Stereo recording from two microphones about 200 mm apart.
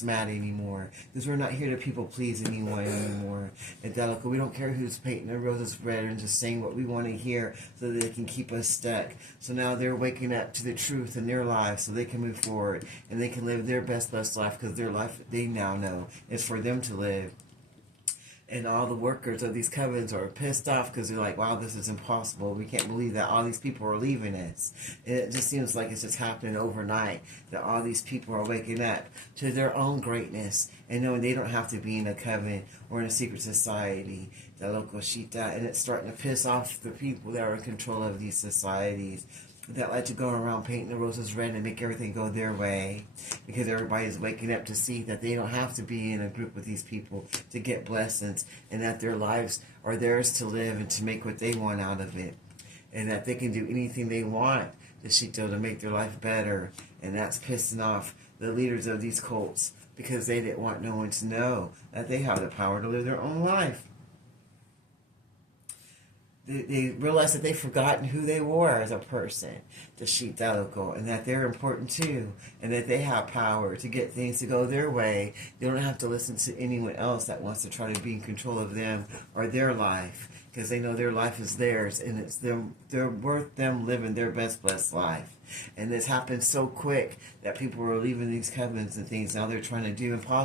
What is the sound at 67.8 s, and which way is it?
Speech, 35° right (ahead or behind).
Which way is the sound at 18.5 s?
40° right (ahead or behind).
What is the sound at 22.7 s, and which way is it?
Speech, 40° right (ahead or behind).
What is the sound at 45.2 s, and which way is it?
Speech, 40° right (ahead or behind).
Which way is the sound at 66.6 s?
35° right (ahead or behind).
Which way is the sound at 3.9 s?
40° right (ahead or behind).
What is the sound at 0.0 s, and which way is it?
Speech, 40° right (ahead or behind).